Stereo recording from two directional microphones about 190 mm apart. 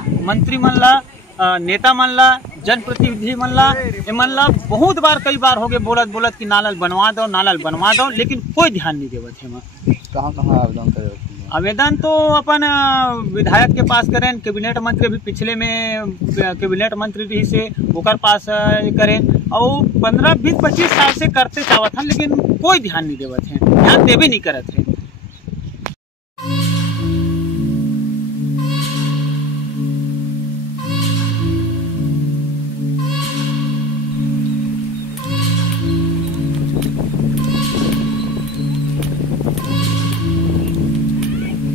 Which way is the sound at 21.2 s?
10° left (ahead or behind).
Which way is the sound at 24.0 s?
15° left (ahead or behind).